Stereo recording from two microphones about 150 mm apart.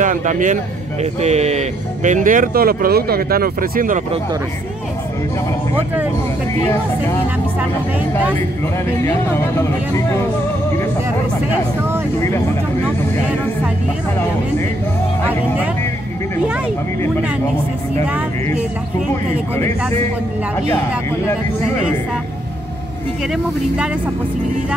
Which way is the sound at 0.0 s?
60° right (ahead or behind).